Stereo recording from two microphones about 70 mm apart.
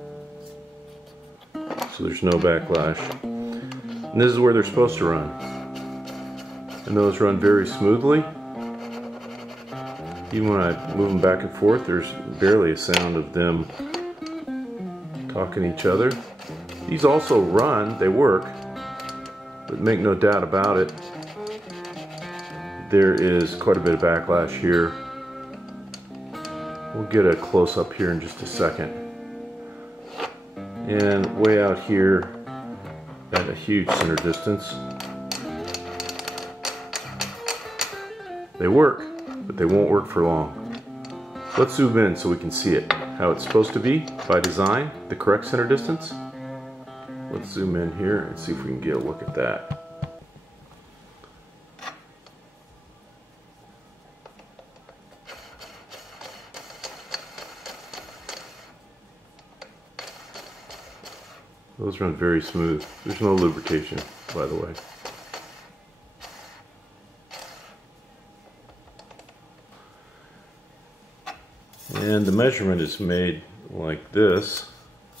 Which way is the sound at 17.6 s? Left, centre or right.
Right.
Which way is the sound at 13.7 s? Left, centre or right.
Centre.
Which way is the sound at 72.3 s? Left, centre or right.
Left.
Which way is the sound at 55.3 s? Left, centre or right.
Centre.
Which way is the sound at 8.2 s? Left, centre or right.
Centre.